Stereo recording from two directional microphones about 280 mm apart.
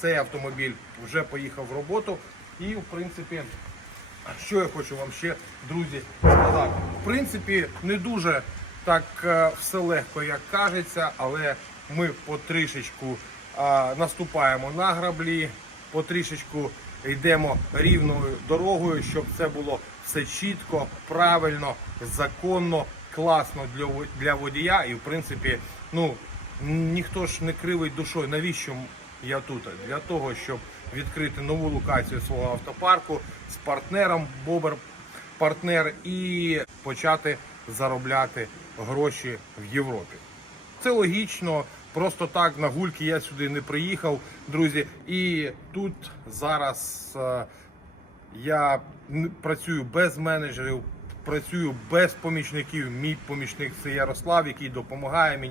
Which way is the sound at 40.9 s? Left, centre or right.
Centre.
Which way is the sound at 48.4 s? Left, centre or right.
Centre.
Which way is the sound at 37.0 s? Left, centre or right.
Centre.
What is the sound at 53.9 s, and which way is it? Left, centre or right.
Speech, centre.